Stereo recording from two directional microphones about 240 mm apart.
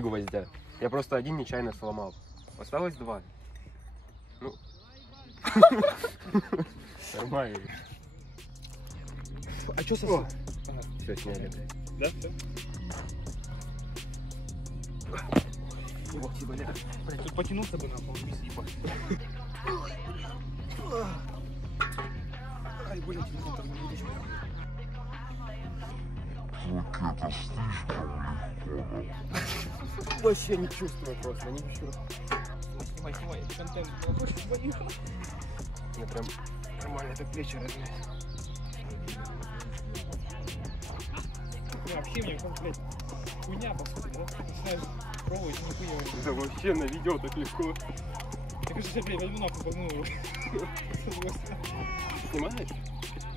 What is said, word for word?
гвоздя. Я просто один нечаянно сломал. Осталось два. Ну. Нормально. А что со... Все, сняли. Да, все? Ох, блядь. Блядь, тут потянуться бы надо, вниз ебать. Ай, блядь, ну там не будешь. Это слишком легко. Вообще не чувствую просто, ничего. Снимай, снимай, это контент. Мне прям нормально так плечи размять. Вообще мне как, блядь, хуйня по сути, да? Начинаешь пробовать, нихуя. Это вообще на видео так легко. Я, кажется, блядь, возьму нахуй, погну его. Снимаешь?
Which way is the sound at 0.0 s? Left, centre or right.
Centre.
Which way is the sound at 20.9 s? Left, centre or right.
Centre.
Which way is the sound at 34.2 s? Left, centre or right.
Right.